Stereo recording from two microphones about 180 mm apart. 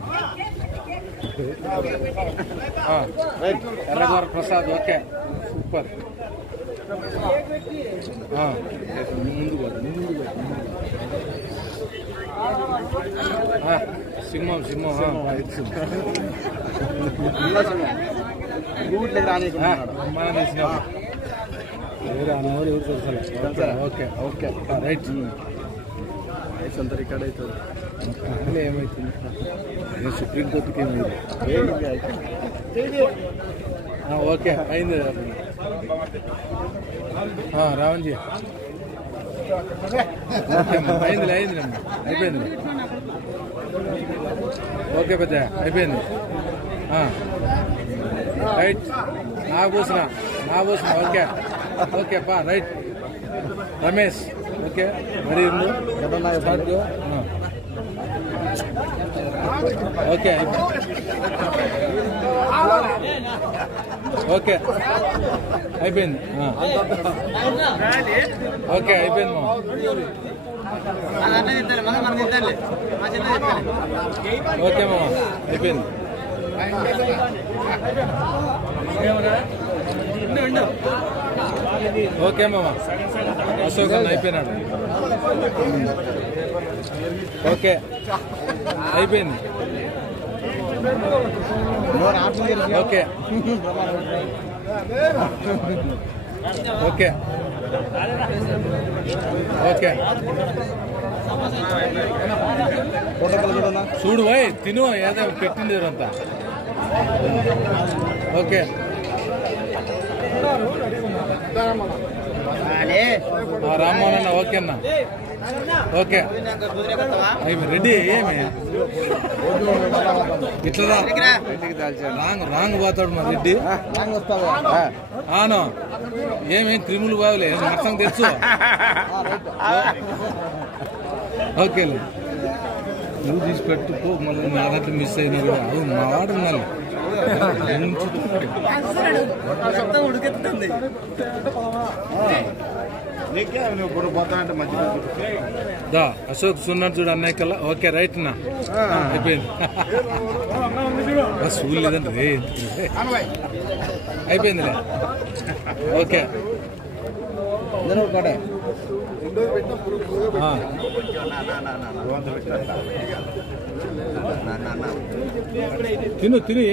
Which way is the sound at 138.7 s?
75° right (ahead or behind).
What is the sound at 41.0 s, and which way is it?
Speech, 60° right (ahead or behind).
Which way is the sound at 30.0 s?
60° right (ahead or behind).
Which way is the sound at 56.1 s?
25° left (ahead or behind).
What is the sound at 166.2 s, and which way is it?
Speech, 40° right (ahead or behind).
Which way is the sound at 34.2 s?
50° right (ahead or behind).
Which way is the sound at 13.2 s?
45° right (ahead or behind).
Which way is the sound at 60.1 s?
35° right (ahead or behind).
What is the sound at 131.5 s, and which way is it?
Speech, 50° right (ahead or behind).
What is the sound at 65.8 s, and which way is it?
Speech, 40° right (ahead or behind).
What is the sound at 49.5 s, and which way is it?
Speech, 50° right (ahead or behind).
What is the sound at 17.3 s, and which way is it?
Speech, 65° right (ahead or behind).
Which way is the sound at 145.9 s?
50° right (ahead or behind).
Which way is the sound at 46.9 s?
55° right (ahead or behind).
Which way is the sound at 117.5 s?
45° right (ahead or behind).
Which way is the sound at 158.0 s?
50° left (ahead or behind).